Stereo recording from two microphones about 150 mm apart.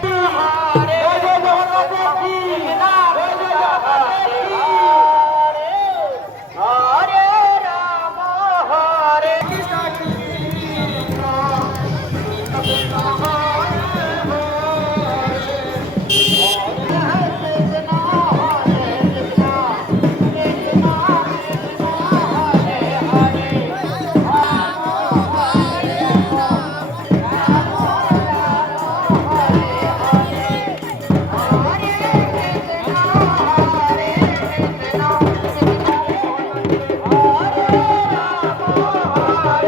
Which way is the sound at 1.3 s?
45° right (ahead or behind).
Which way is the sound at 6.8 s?
15° right (ahead or behind).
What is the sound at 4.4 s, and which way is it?
Music, 15° right (ahead or behind).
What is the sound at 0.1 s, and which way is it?
Music, 40° right (ahead or behind).